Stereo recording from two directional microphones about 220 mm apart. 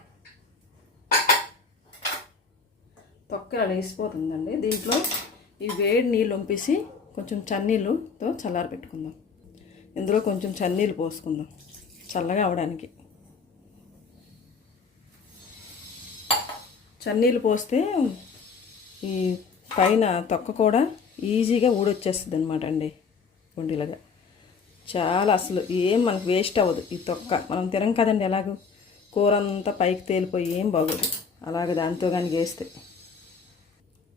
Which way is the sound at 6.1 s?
40° left (ahead or behind).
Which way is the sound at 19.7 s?
30° left (ahead or behind).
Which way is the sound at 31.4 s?
20° left (ahead or behind).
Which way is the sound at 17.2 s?
35° left (ahead or behind).